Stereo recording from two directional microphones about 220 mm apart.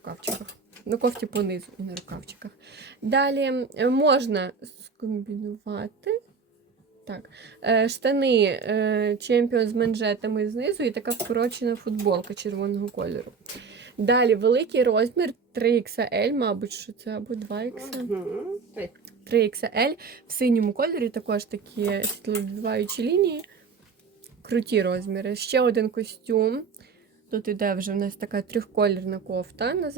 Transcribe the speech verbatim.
рукавчиках. Ну, кофті понизу і на рукавчиках. Далі можна скомбінувати. Так, штани Champion з манжетами знизу і така вкорочена футболка червоного кольору. Далі великий розмір три ікс ель, мабуть, що це або два ікс ель. три ікс ель в синьому кольорі, також такі світловідбиваючі лінії. Круті розміри. Ще один костюм. Тут іде вже в нас така трьохколірна кофта.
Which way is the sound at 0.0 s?
50° right (ahead or behind).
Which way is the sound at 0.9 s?
45° right (ahead or behind).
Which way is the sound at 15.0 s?
50° right (ahead or behind).